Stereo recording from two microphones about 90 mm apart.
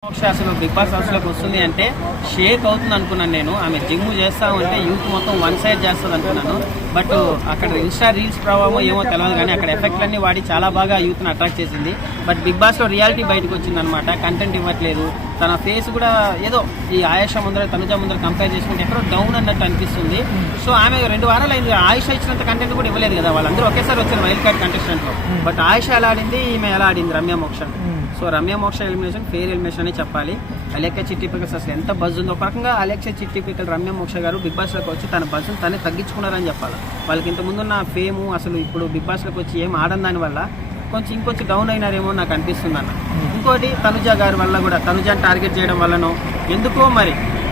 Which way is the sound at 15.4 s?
50° right (ahead or behind).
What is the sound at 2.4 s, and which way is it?
Speech, 60° right (ahead or behind).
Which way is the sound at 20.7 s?
65° right (ahead or behind).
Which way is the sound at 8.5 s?
55° right (ahead or behind).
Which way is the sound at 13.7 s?
50° right (ahead or behind).